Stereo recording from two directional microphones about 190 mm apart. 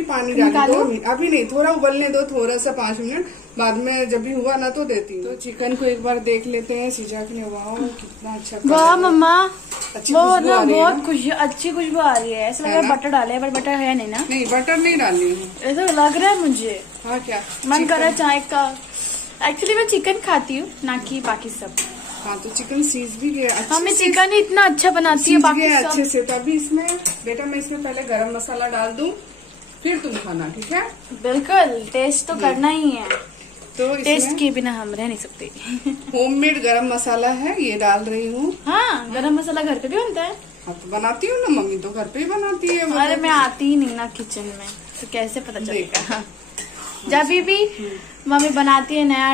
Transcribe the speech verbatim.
पानी डाल दो, अभी नहीं, थोड़ा उबलने दो, थोड़ा सा पाँच मिनट बाद में जब भी हुआ ना तो देती हूँ। तो चिकन को एक बार देख लेते हैं सिजा के। वाह कितना अच्छा, वाह मम्मा अच्छी वो ना बहुत खुशबू, अच्छी खुशबू आ रही है। ऐसा लग रहा है बटर डाले, पर बटर है नहीं ना? नहीं बटर नहीं डाली है, ऐसा लग रहा है मुझे। हाँ क्या मन कर रहा है चाय का। एक्चुअली मैं चिकन खाती हूँ ना कि बाकी सब। हाँ तो चिकन सीज भी गया अच्छे। हाँ मैं चिकन ही इतना अच्छा बनाती हूँ बाकी सब अच्छे से। तो अभी इसमें बेटा मैं इसमें पहले गरम मसाला डाल दूँ, फिर तुम खाना, ठीक है? बिल्कुल, टेस्ट तो करना ही है, तो टेस्ट के बिना हम रह नहीं सकते। होममेड गरम मसाला है, ये डाल रही हूँ। हाँ गरम मसाला घर पे भी बनता है? हाँ तो बनाती हूँ ना, मम्मी तो घर पे ही बनाती है। अरे मैं आती ही नहीं ना किचन में, तो कैसे पता चलेगा? जब भी मम्मी बनाती है नया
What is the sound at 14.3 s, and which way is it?
Speech, 55° right (ahead or behind).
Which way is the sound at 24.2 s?
Centre (ahead or behind).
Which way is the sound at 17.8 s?
10° left (ahead or behind).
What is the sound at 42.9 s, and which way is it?
A woman's voice, centre (ahead or behind).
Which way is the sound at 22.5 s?
45° right (ahead or behind).